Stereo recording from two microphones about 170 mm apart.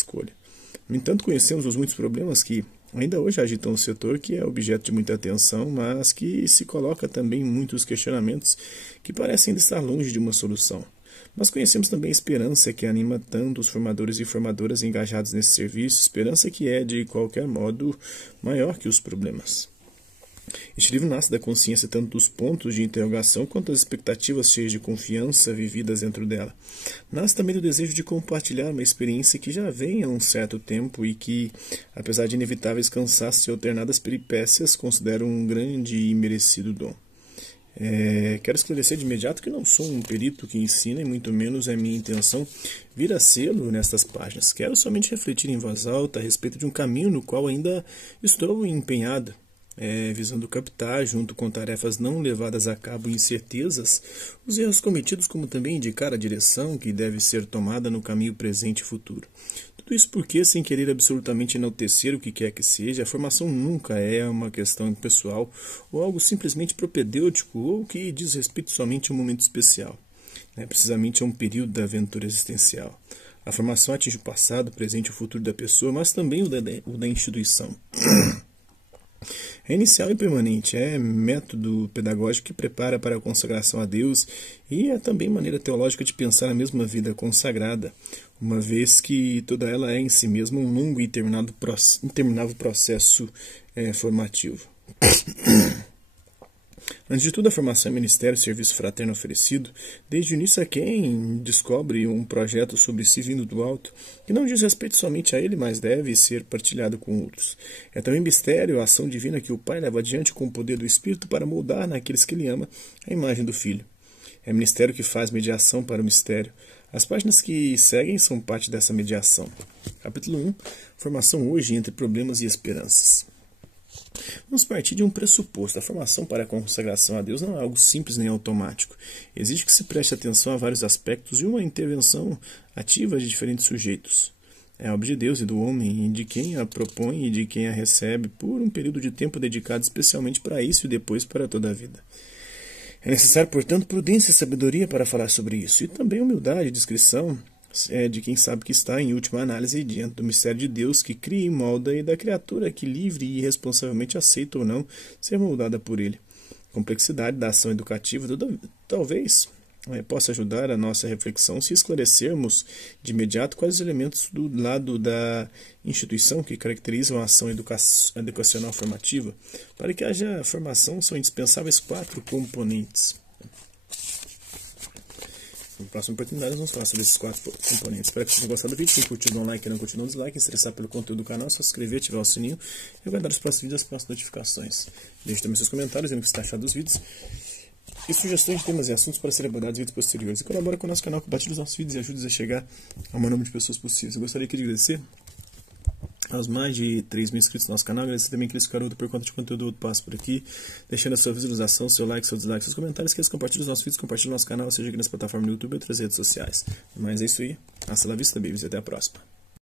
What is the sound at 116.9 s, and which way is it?
Speech, 10° left (ahead or behind).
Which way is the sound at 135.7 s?
50° right (ahead or behind).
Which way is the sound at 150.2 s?
45° right (ahead or behind).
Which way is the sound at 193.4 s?
65° right (ahead or behind).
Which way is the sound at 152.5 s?
45° right (ahead or behind).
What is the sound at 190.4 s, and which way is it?
Speech, 45° right (ahead or behind).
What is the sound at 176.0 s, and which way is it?
Speech, 15° left (ahead or behind).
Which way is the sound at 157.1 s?
10° left (ahead or behind).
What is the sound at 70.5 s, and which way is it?
Speech, 10° left (ahead or behind).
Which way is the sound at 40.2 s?
40° right (ahead or behind).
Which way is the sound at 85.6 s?
50° right (ahead or behind).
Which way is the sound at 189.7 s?
15° left (ahead or behind).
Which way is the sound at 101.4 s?
10° right (ahead or behind).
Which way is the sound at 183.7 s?
55° right (ahead or behind).